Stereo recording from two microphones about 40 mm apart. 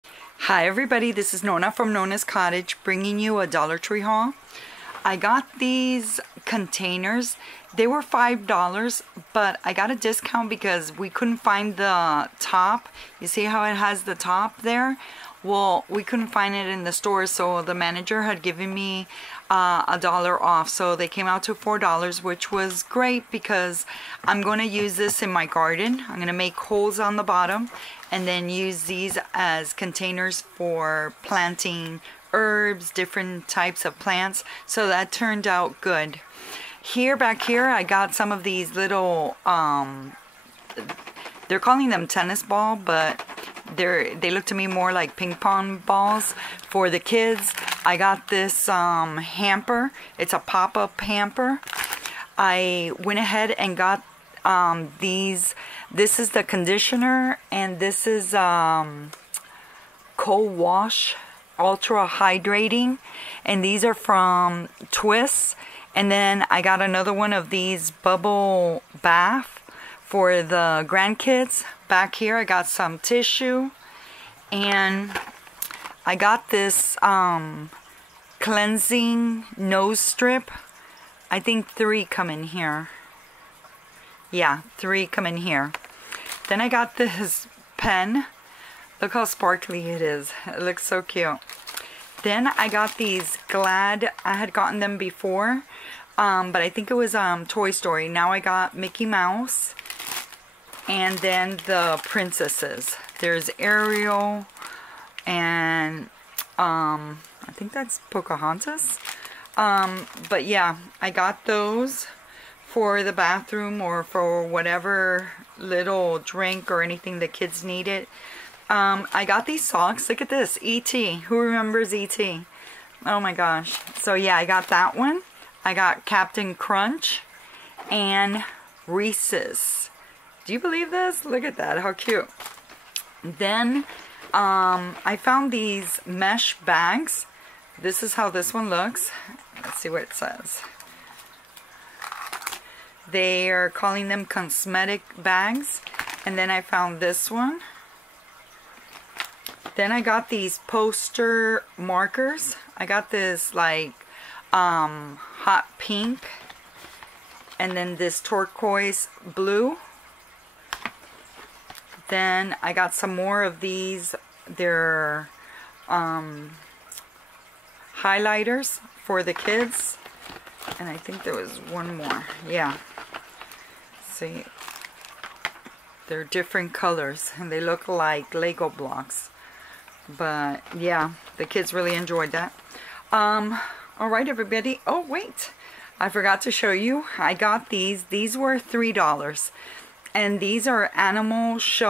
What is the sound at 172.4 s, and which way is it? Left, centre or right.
Speech, left.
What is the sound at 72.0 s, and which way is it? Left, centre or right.
Speech, centre.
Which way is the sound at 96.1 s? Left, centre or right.
Left.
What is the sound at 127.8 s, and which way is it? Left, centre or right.
Speech, left.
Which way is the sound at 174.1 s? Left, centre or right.
Left.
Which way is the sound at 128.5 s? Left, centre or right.
Left.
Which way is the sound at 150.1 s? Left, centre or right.
Left.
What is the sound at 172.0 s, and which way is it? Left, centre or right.
Speech, centre.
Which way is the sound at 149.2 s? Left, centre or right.
Left.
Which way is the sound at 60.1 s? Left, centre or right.
Left.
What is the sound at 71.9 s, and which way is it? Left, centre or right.
Speech, left.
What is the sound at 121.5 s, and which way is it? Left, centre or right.
Speech, left.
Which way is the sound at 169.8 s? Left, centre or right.
Left.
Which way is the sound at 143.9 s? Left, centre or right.
Left.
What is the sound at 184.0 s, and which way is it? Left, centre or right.
Speech, centre.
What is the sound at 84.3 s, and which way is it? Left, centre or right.
Speech, left.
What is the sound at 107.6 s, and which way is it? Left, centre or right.
A woman's voice, left.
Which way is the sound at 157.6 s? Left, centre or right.
Left.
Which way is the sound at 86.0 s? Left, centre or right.
Left.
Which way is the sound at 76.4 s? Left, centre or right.
Left.